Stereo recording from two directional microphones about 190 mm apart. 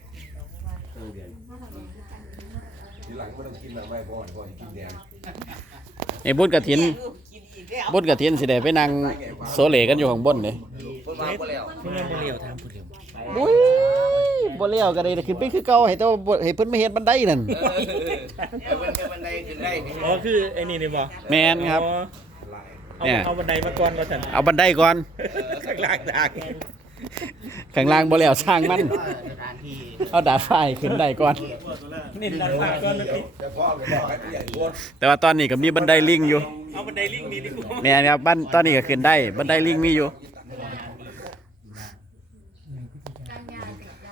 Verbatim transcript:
เออเดี๋ยวทีหลังไม่ต้องกินนะไม่บ่อยบ่อยกินแดงไอ้บุญกระถินบุญกระถินสิได้ไปนั่งโซเลกันอยู่ข้างบนเลยบ่มาบ่แล้วบ่แม่นบ่เลี้ยวทางพุ่นเลี้ยวบุ้ยบ่เลี้ยวก็ได้ขึ้นไปคือเก่าให้เจ้าให้เพิ่นมาเฮ็ดบันไดนั่นเออเพิ่นเฮ็ดบันไดขึ้นได้อ๋อคือไอ้นี่นี่บ่แม่นครับเนี่ยเอาบันไดมาก่อนว่าซั่นเอาบันไดก่อนข้างล่างดากข้างล่างบ่แล้วสร้างมันเอาดาดฟ้าขึ้นได้ก่อนนี่ดาดฟ้าก่อนแต่ว่าตอนนี้ก็มีบันไดลิงอยู่เอาบันไดลิงนี่ดิแม่นครับบ้านตอนนี้ก็ขึ้นได้บันไดลิงมีอยู่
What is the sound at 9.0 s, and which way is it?
Speech, 50° right (ahead or behind).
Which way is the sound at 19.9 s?
45° right (ahead or behind).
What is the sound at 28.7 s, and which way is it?
Speech, 35° right (ahead or behind).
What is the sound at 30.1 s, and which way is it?
A man's voice, 5° right (ahead or behind).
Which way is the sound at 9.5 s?
Centre (ahead or behind).